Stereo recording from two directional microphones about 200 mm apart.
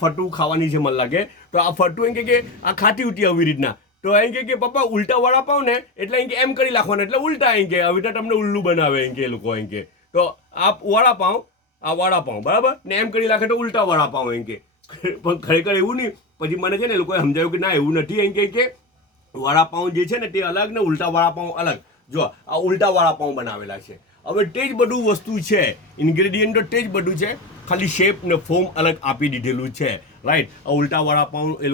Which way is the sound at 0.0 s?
20° left (ahead or behind).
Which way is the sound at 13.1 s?
25° left (ahead or behind).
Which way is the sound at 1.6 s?
40° left (ahead or behind).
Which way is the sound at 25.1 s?
45° left (ahead or behind).